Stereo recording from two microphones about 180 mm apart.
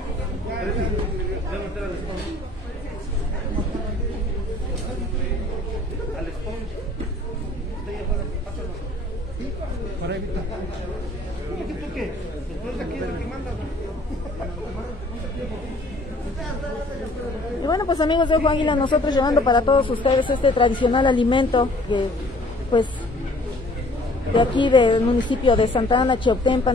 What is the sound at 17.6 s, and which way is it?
Speech, 20° left (ahead or behind).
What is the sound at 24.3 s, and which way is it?
Speech, 25° left (ahead or behind).